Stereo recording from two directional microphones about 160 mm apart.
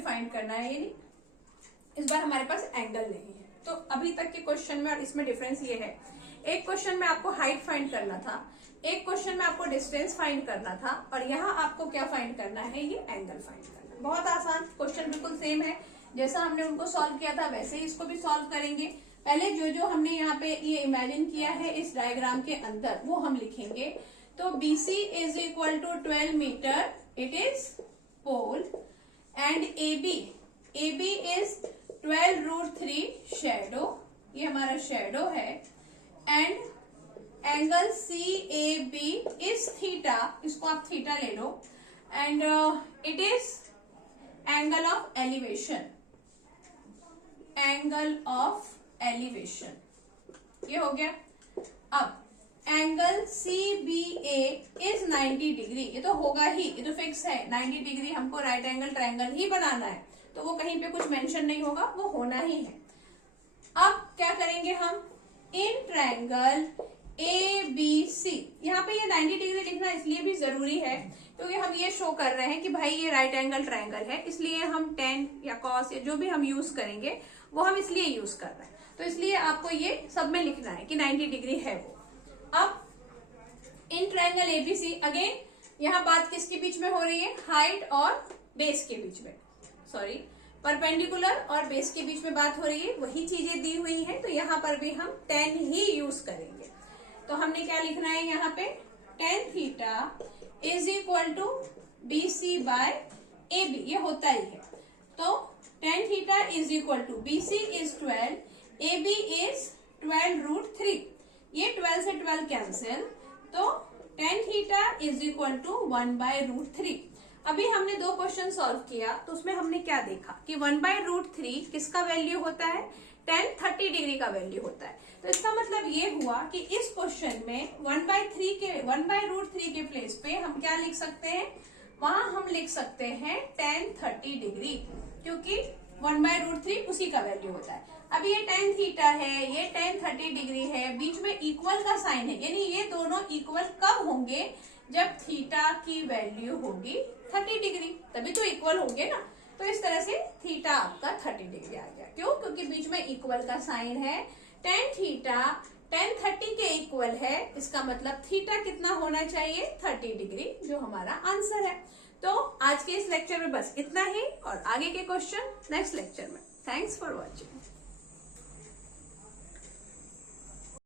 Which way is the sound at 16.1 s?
20° left (ahead or behind).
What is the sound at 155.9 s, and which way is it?
A woman's voice, 20° left (ahead or behind).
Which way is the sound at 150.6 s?
20° left (ahead or behind).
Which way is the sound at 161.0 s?
35° left (ahead or behind).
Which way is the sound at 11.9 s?
30° left (ahead or behind).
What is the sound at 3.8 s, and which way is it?
A woman's voice, 25° left (ahead or behind).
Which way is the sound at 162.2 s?
20° left (ahead or behind).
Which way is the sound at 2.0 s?
35° left (ahead or behind).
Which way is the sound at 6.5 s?
10° left (ahead or behind).